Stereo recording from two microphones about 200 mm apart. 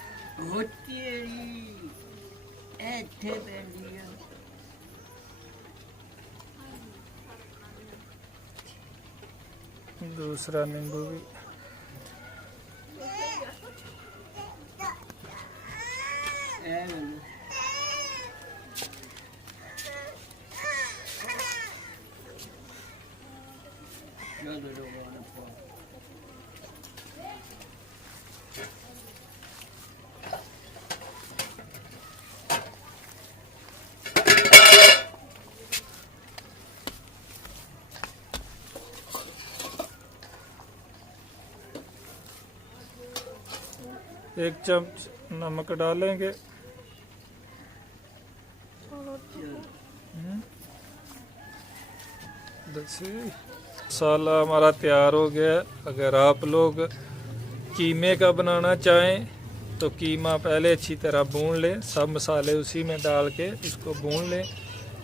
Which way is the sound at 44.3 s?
10° right (ahead or behind).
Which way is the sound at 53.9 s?
Centre (ahead or behind).